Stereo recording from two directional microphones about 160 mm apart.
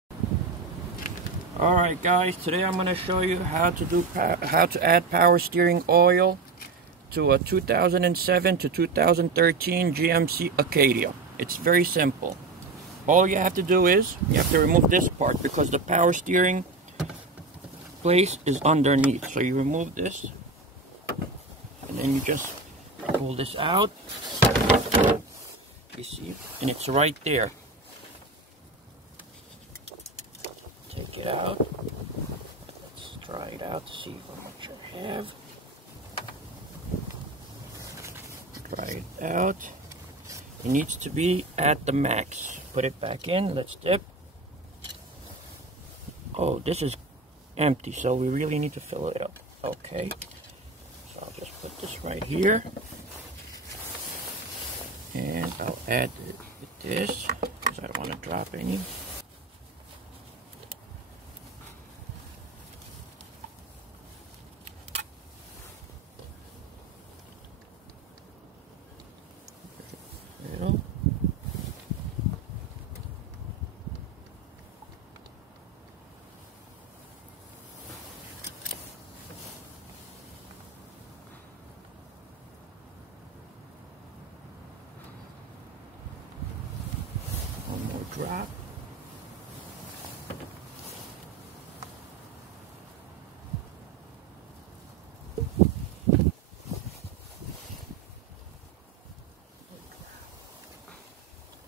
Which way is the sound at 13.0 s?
50° right (ahead or behind).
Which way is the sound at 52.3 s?
50° right (ahead or behind).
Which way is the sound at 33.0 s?
30° right (ahead or behind).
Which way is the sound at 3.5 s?
60° right (ahead or behind).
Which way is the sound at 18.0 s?
45° right (ahead or behind).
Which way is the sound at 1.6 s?
50° right (ahead or behind).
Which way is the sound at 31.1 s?
35° right (ahead or behind).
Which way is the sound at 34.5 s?
30° right (ahead or behind).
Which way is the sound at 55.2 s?
65° right (ahead or behind).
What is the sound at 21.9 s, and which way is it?
Speech, 55° right (ahead or behind).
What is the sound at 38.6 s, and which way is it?
Speech, 60° right (ahead or behind).